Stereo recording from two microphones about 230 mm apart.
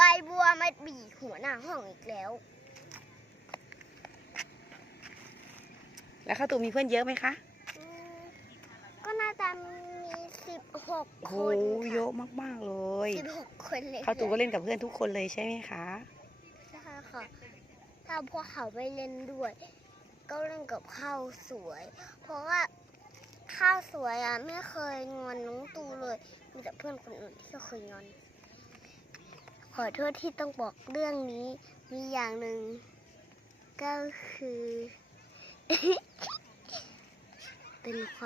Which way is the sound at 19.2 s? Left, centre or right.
Centre.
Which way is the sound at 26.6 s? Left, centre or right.
Centre.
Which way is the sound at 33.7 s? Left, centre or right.
Centre.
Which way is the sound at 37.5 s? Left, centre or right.
Left.